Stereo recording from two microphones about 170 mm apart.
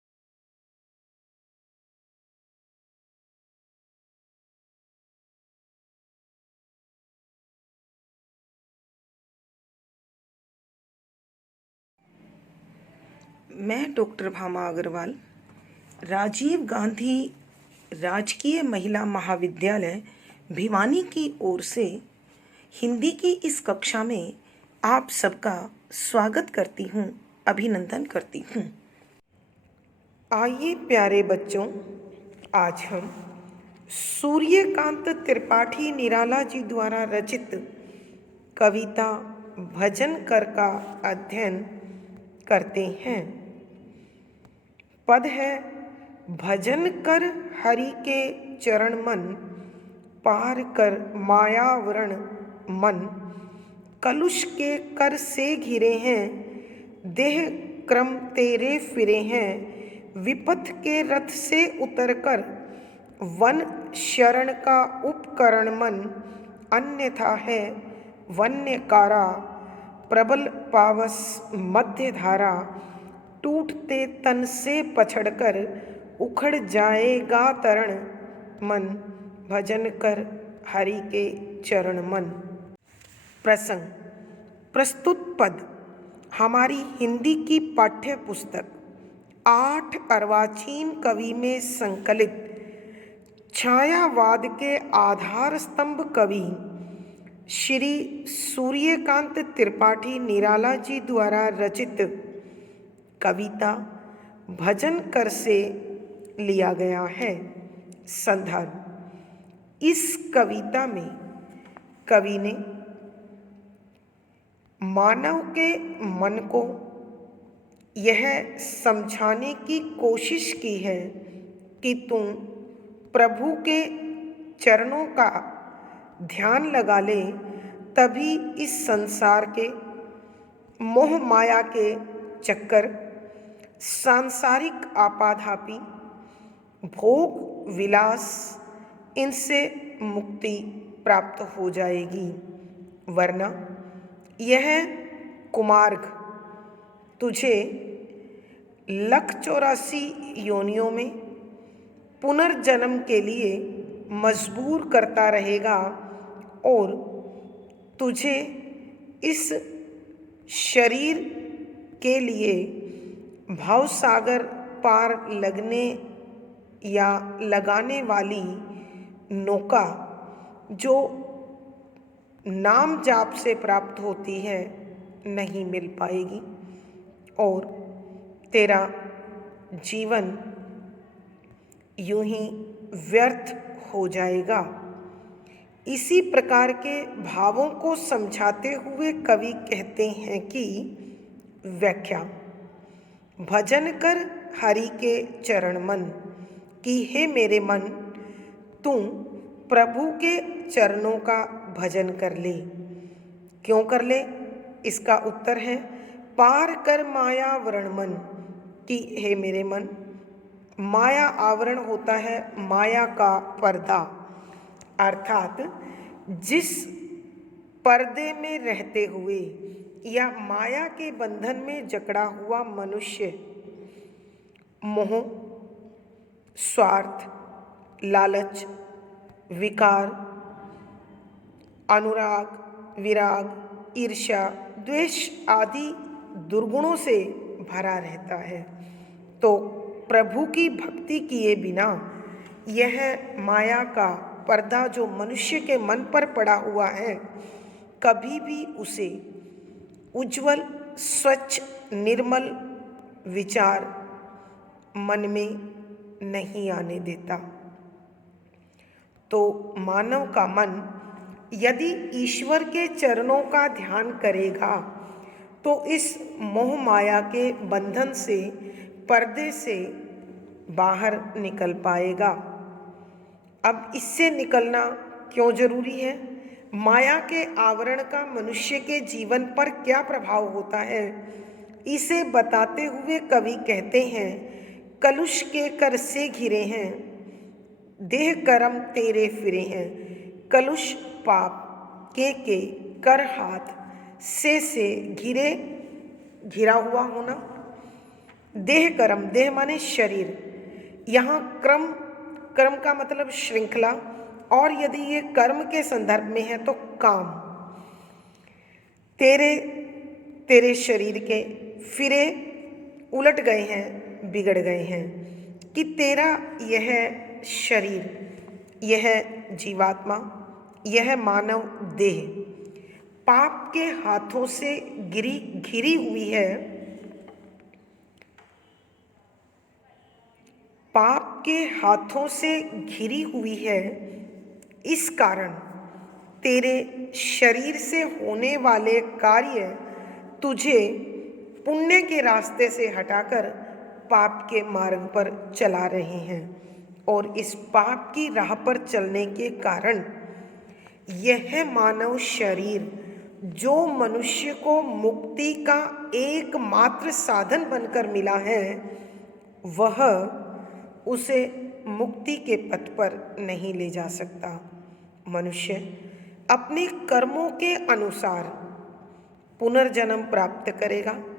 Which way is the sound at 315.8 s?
40° right (ahead or behind).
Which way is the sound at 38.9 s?
30° right (ahead or behind).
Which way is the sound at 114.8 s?
40° right (ahead or behind).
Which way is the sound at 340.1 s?
40° right (ahead or behind).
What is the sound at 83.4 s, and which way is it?
A woman's voice, 40° right (ahead or behind).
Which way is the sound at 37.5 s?
35° right (ahead or behind).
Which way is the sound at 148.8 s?
40° right (ahead or behind).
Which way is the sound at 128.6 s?
35° right (ahead or behind).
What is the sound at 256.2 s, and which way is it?
A woman's voice, 40° right (ahead or behind).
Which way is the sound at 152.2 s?
35° right (ahead or behind).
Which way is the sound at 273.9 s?
40° right (ahead or behind).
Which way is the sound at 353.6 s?
40° right (ahead or behind).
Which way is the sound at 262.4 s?
45° right (ahead or behind).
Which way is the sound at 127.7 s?
40° right (ahead or behind).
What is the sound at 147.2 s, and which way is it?
A woman's voice, 35° right (ahead or behind).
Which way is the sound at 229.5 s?
35° right (ahead or behind).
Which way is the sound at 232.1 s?
40° right (ahead or behind).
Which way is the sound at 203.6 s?
35° right (ahead or behind).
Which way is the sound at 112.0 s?
40° right (ahead or behind).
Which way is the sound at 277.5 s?
40° right (ahead or behind).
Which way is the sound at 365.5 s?
40° right (ahead or behind).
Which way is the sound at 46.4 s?
35° right (ahead or behind).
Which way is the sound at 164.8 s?
40° right (ahead or behind).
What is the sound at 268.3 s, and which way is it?
A woman's voice, 55° right (ahead or behind).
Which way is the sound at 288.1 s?
40° right (ahead or behind).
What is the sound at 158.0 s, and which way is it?
A woman's voice, 35° right (ahead or behind).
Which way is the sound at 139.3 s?
35° right (ahead or behind).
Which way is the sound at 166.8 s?
35° right (ahead or behind).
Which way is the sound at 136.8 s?
35° right (ahead or behind).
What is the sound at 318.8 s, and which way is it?
A woman's voice, 35° right (ahead or behind).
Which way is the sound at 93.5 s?
40° right (ahead or behind).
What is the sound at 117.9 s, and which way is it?
A woman's voice, 40° right (ahead or behind).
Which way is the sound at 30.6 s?
35° right (ahead or behind).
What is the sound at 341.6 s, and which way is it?
A man's voice, 40° right (ahead or behind).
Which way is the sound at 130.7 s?
35° right (ahead or behind).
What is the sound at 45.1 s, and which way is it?
A woman's voice, 40° right (ahead or behind).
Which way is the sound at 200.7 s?
40° right (ahead or behind).